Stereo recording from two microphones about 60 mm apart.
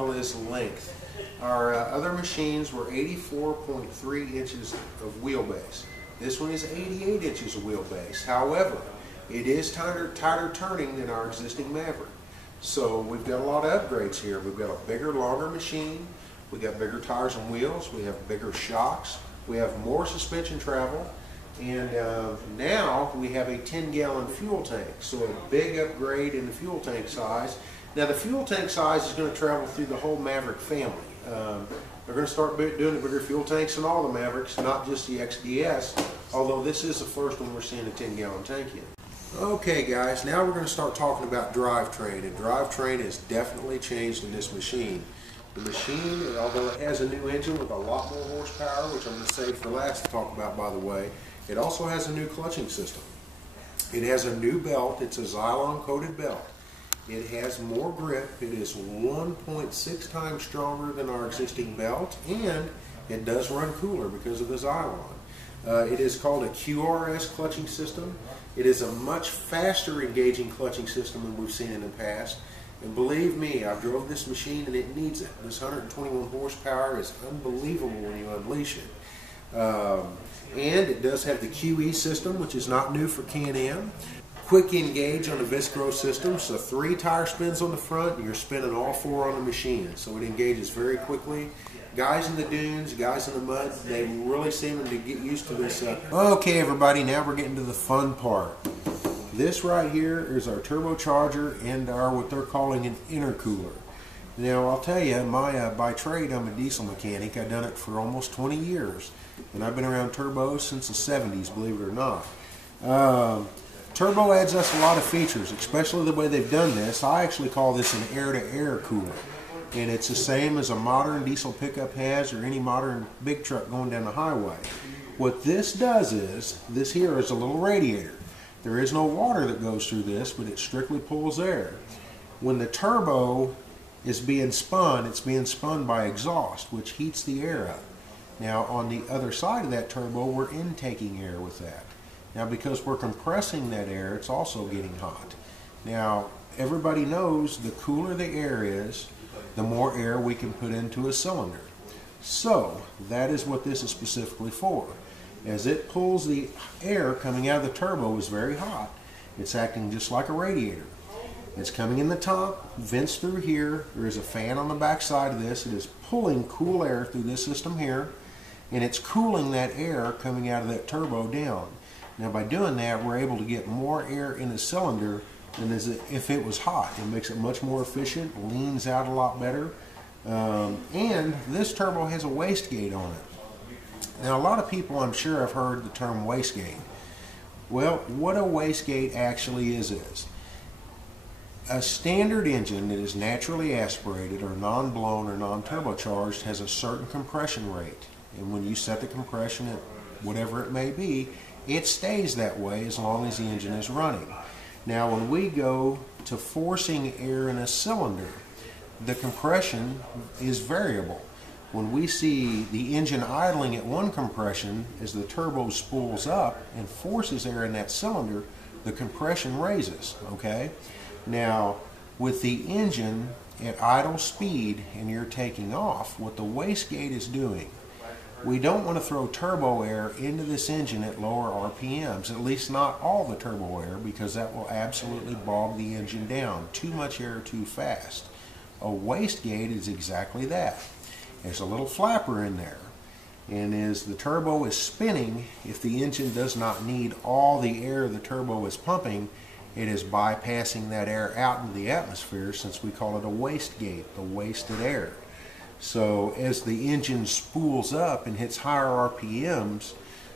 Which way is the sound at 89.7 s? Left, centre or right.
Centre.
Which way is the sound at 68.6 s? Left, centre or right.
Centre.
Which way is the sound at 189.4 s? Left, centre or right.
Centre.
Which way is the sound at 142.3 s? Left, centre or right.
Centre.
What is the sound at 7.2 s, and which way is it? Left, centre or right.
Speech, centre.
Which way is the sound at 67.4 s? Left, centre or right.
Centre.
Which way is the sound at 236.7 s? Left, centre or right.
Centre.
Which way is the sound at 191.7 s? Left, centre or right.
Centre.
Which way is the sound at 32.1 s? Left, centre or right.
Centre.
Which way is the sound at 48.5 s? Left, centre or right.
Left.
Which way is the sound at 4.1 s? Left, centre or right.
Right.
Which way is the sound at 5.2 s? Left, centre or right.
Centre.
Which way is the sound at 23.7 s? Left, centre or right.
Centre.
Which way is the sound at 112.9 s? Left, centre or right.
Centre.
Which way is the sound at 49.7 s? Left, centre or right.
Centre.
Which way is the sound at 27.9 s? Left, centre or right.
Centre.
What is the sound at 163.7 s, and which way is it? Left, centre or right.
Speech, centre.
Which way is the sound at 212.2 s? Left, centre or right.
Centre.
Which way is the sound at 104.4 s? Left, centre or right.
Centre.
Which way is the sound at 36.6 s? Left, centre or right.
Centre.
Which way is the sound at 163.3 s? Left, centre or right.
Centre.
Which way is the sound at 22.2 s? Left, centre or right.
Centre.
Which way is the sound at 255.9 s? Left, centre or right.
Centre.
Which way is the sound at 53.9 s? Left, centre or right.
Centre.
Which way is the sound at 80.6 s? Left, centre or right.
Centre.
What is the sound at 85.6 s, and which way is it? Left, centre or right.
Speech, centre.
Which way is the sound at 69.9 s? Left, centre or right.
Centre.